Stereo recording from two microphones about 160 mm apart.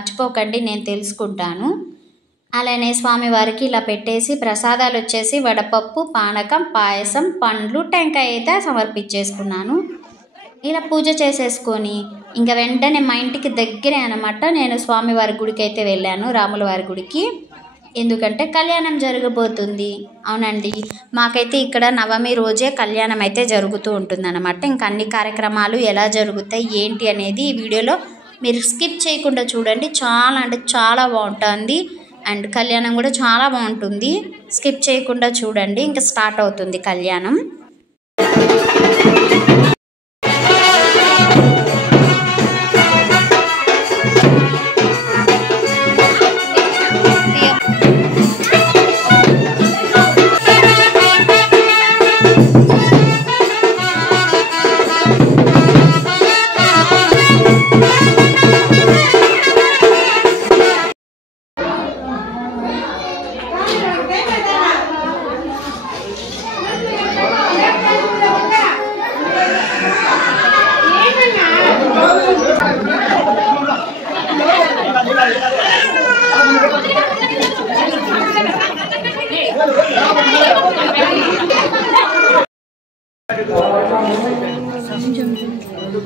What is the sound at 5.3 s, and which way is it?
A woman's voice, centre (ahead or behind).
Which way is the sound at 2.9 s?
25° left (ahead or behind).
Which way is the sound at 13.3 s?
Centre (ahead or behind).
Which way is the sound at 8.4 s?
20° left (ahead or behind).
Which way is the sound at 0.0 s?
Centre (ahead or behind).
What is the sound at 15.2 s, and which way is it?
A woman's voice, centre (ahead or behind).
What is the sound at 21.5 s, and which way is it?
A woman's voice, centre (ahead or behind).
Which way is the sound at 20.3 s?
5° right (ahead or behind).